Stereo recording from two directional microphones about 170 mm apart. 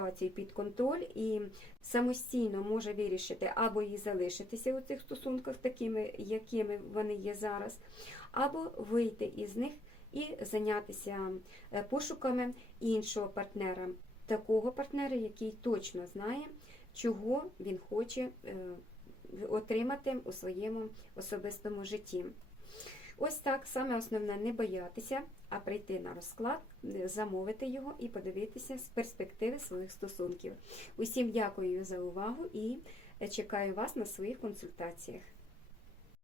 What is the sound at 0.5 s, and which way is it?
Speech, 30° left (ahead or behind).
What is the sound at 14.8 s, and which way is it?
Speech, 30° left (ahead or behind).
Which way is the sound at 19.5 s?
30° left (ahead or behind).